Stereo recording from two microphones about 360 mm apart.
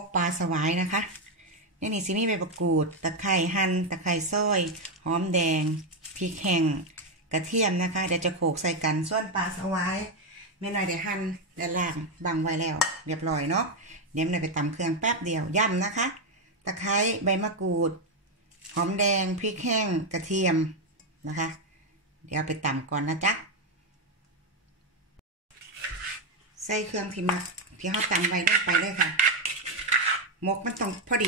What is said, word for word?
ปลาสวายนะคะนี่นี่ซิมีใบมะกรูดตะไคร้หั่นตะไคร้ซอยหอมแดงพริกแห้งกระเทียมนะคะเดี๋ยวจะโขลกใส่กันส่วนปลาสวายแม่หน่อยเดี๋ยวหั่นและล้างบังไว้แล้วเรียบร้อยเนาะเดี๋ยวแม่หน่อยไปตำเครื่องแป๊บเดียวย่ำนะคะตะไคร้ใบมะกรูดหอมแดงพริกแห้งกระเทียมนะคะเดี๋ยวไปตำก่อนนะจ๊ะใส่เครื่องที่มักที่เขาตำไว้ลงไปเลยค่ะหมกมันต้องพอดี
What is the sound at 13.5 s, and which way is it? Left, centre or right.
Speech, centre.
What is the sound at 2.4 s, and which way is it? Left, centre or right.
Speech, right.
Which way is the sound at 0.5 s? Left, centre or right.
Centre.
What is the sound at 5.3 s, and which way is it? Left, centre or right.
Speech, centre.